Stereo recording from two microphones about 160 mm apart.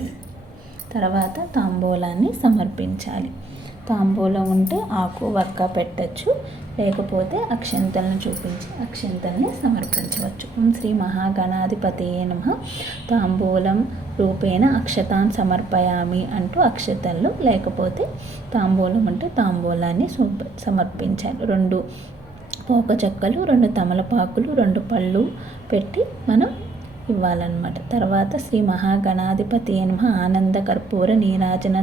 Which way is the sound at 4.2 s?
Centre (ahead or behind).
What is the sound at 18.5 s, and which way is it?
A woman's voice, 45° right (ahead or behind).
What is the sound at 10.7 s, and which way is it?
A woman's voice, 55° right (ahead or behind).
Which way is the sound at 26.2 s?
50° right (ahead or behind).